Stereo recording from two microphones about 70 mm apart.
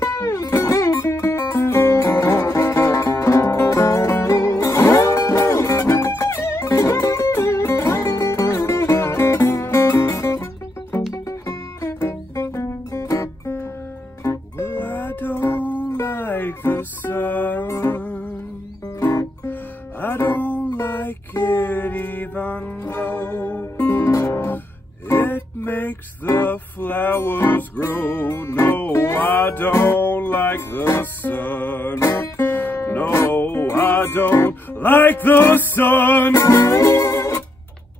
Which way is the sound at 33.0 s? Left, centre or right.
Left.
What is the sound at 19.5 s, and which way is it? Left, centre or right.
Music, left.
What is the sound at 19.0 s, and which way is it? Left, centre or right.
Music, left.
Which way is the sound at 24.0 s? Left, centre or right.
Left.